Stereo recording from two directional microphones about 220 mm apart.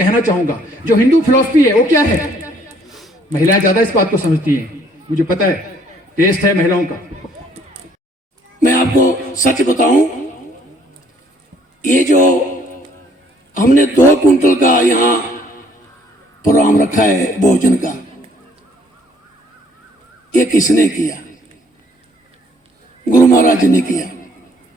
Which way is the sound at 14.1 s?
40° left (ahead or behind).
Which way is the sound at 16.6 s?
35° left (ahead or behind).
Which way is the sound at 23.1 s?
40° left (ahead or behind).